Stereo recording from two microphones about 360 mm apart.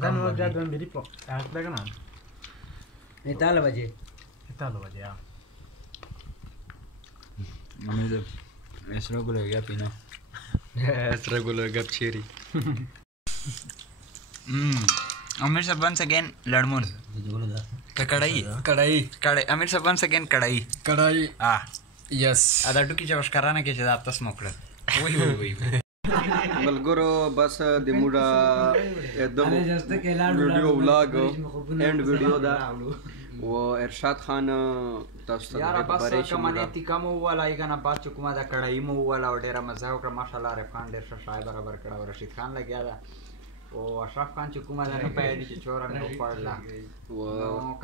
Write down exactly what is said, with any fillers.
Kan mau jalan beri pok. Aku dah kenal. Ita lah baje. Ita lah baje ya. Mami tu esro ko lagi apa ina? Esro ko lagi apa cherry? Hmm. Amir sir once again ladmun. Kadai, kadai, kadai. Amir sir once again kadai. Kadai. Ah. Yes. Ada tu kita sekarang nak kita dapat smoke lah. Wih wih wih. Malgoro bas dimuda एकदम video vlog and video दा वो इरशाद खान तस्त यार बस कमाने तिकामो वाला ई गाना बात चुकुमा दा कड़ाईमो वाला वडेरा मजा हो कर माशाल्लाह रफान देर शाय बराबर कड़ा रशीद खान लग गया था वो अशरफ खान चुकुमा दा ने पैडी चोरा ने पड़ला वो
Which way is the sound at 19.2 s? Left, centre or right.
Centre.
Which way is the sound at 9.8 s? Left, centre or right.
Left.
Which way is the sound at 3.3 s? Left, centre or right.
Left.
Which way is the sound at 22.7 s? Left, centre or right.
Centre.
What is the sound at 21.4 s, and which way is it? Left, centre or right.
Speech, centre.